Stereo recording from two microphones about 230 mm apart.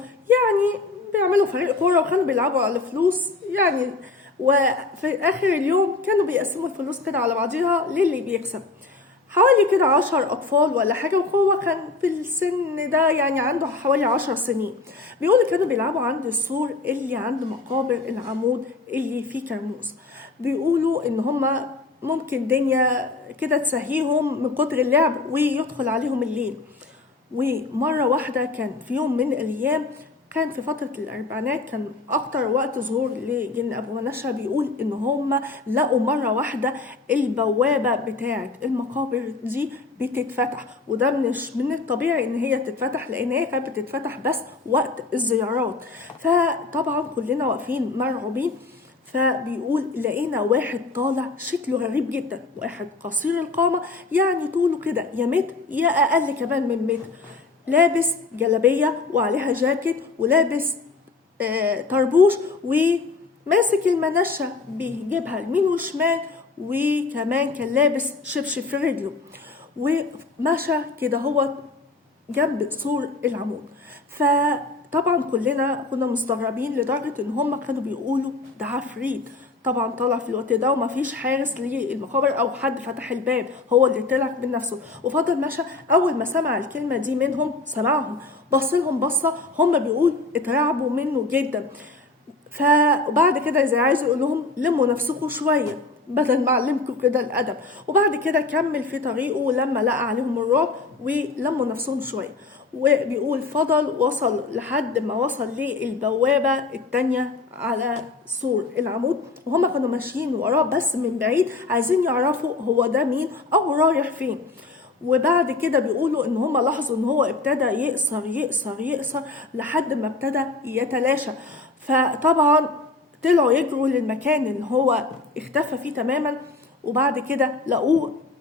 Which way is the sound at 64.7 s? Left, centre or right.
Centre.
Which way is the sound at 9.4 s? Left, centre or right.
Centre.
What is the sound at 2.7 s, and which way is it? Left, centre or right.
A woman's voice, centre.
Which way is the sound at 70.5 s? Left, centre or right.
Right.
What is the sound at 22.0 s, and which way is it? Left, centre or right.
A woman's voice, centre.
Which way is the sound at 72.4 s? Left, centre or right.
Centre.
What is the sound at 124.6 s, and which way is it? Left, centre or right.
A man's voice, right.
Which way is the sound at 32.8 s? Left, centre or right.
Centre.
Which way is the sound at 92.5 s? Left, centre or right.
Centre.